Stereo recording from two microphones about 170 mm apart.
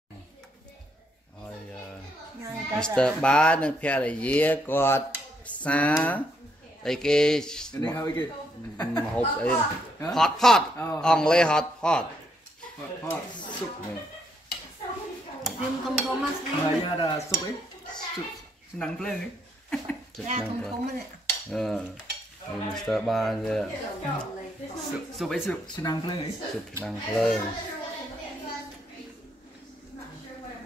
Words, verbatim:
Mister Ba nâng phe là dĩa cọt xa đây cái hộp đây hot pot ong lê hot pot thêm không có mắt đấy là sụp ấy sụp nắng lên ấy sụp nắng lên ờ Mister Ba sụp ấy sụp nắng lên ấy sụp nắng lên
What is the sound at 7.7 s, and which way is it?
Speech, 20° left (ahead or behind).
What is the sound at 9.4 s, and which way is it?
A man's voice, 10° left (ahead or behind).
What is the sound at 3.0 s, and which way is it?
A man's voice, 5° left (ahead or behind).